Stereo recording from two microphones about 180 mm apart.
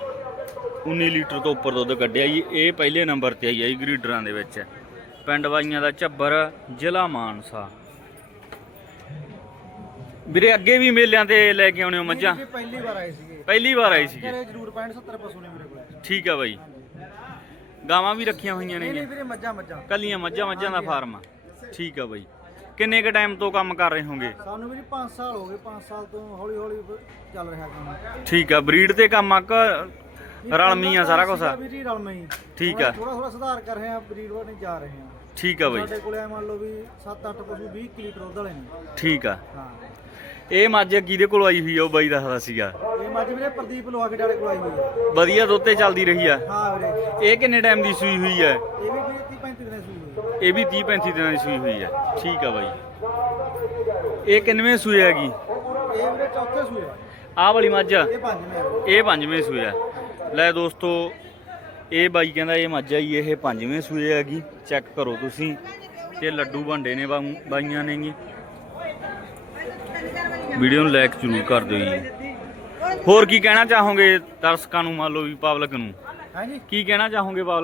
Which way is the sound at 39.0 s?
20° right (ahead or behind).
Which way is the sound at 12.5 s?
10° right (ahead or behind).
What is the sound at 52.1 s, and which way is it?
Speech, 30° right (ahead or behind).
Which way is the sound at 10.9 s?
Centre (ahead or behind).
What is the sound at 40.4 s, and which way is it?
Speech, 25° right (ahead or behind).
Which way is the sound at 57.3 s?
10° left (ahead or behind).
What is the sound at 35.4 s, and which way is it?
A man's voice, 10° right (ahead or behind).